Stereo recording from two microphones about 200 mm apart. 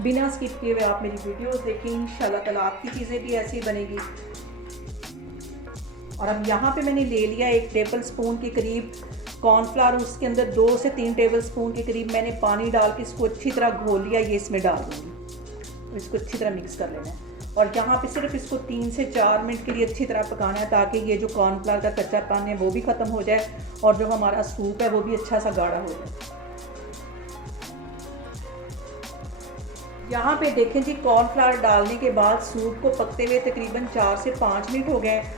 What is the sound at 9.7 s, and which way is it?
Speech, 35° right (ahead or behind).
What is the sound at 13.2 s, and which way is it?
Speech, 40° right (ahead or behind).